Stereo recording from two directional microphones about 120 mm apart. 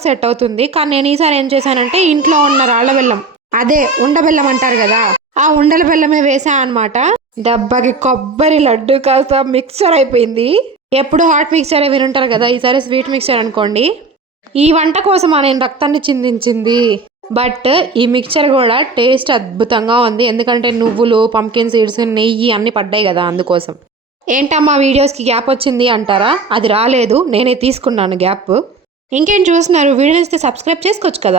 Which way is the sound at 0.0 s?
60° right (ahead or behind).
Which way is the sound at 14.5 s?
65° right (ahead or behind).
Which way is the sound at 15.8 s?
45° right (ahead or behind).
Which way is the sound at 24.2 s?
90° right.